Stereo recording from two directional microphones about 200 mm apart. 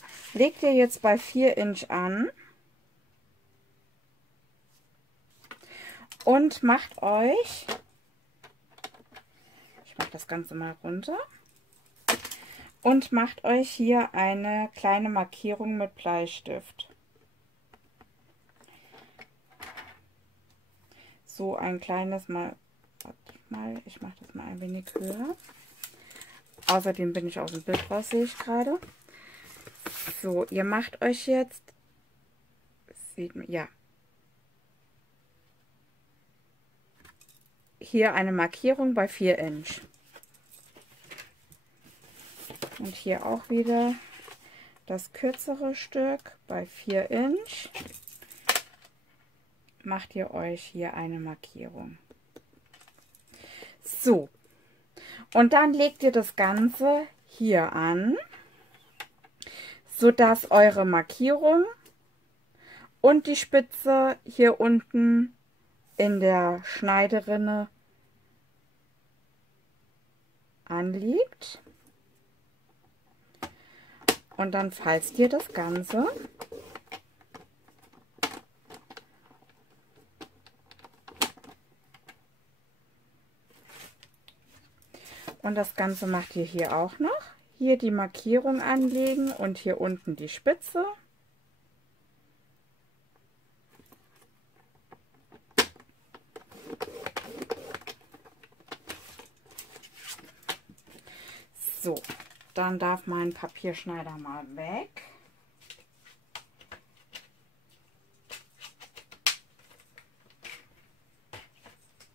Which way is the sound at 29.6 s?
5° right (ahead or behind).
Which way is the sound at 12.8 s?
30° right (ahead or behind).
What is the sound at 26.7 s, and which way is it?
Speech, 10° right (ahead or behind).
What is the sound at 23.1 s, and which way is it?
Speech, 25° right (ahead or behind).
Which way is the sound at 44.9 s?
25° right (ahead or behind).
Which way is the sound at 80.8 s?
15° right (ahead or behind).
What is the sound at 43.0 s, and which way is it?
Speech, 20° right (ahead or behind).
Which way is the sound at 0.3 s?
10° right (ahead or behind).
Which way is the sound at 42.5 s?
30° right (ahead or behind).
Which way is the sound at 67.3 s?
20° right (ahead or behind).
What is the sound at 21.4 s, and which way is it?
Speech, 25° right (ahead or behind).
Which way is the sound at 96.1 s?
15° right (ahead or behind).